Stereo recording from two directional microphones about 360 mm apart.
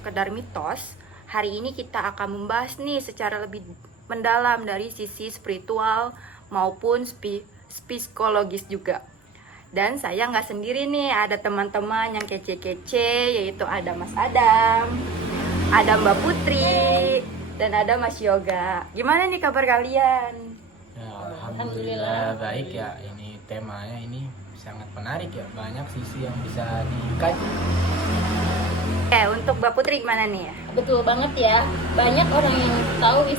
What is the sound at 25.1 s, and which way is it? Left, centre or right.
A woman's voice, centre.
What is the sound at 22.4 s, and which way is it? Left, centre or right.
A woman's voice, centre.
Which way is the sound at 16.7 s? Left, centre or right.
Centre.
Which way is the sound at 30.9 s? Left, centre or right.
Centre.